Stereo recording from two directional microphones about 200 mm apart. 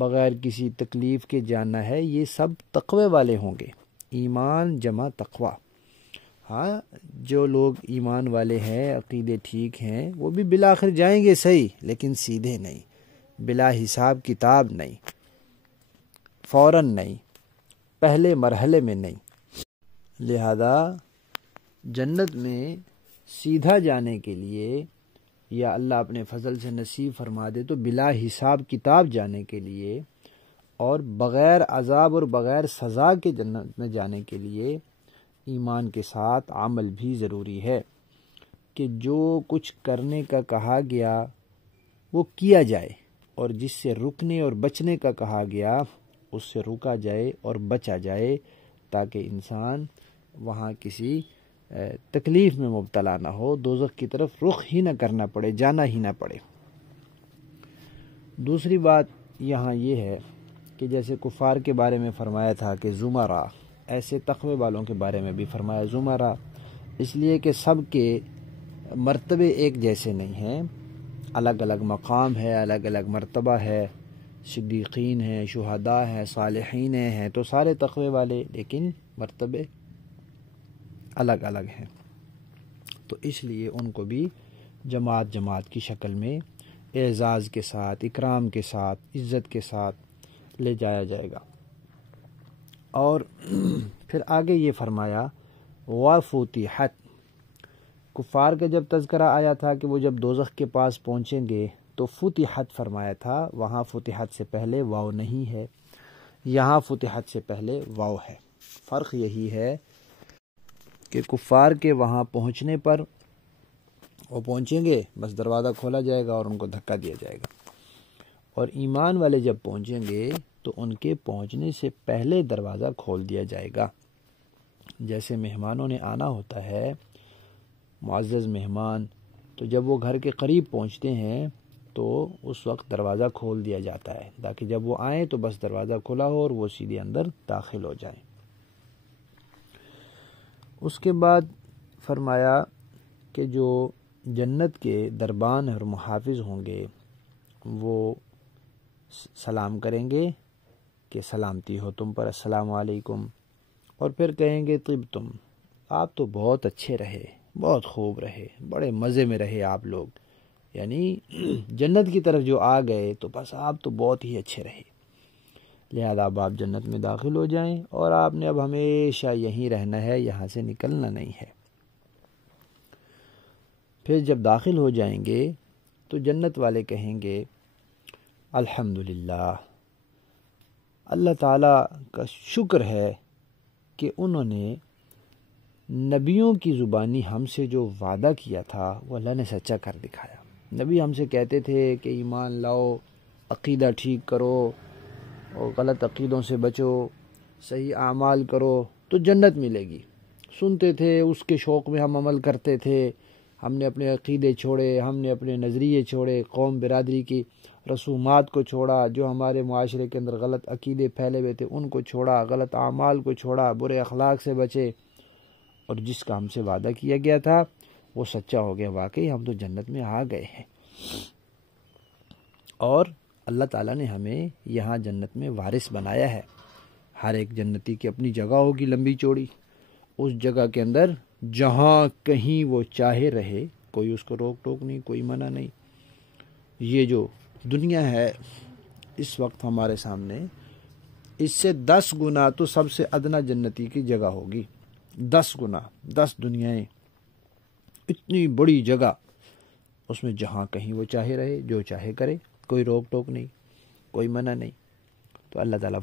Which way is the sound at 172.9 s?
40° left (ahead or behind).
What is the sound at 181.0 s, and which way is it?
Speech, 35° left (ahead or behind).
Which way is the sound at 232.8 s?
45° left (ahead or behind).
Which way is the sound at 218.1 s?
35° left (ahead or behind).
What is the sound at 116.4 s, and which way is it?
Speech, 30° left (ahead or behind).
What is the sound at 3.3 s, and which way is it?
Speech, 45° left (ahead or behind).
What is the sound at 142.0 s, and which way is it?
Speech, 25° left (ahead or behind).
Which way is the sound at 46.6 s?
35° left (ahead or behind).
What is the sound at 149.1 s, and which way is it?
Speech, 35° left (ahead or behind).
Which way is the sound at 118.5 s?
35° left (ahead or behind).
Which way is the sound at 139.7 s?
40° left (ahead or behind).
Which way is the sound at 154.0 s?
35° left (ahead or behind).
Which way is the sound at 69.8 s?
40° left (ahead or behind).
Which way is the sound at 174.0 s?
40° left (ahead or behind).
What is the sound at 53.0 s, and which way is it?
Speech, 45° left (ahead or behind).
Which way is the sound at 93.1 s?
40° left (ahead or behind).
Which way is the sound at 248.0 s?
40° left (ahead or behind).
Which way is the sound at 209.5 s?
35° left (ahead or behind).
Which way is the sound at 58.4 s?
45° left (ahead or behind).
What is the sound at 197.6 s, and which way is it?
Speech, 45° left (ahead or behind).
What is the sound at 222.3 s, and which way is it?
Speech, 35° left (ahead or behind).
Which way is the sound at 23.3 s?
40° left (ahead or behind).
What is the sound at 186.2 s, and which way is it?
Speech, 30° left (ahead or behind).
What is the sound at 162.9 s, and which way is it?
Speech, 35° left (ahead or behind).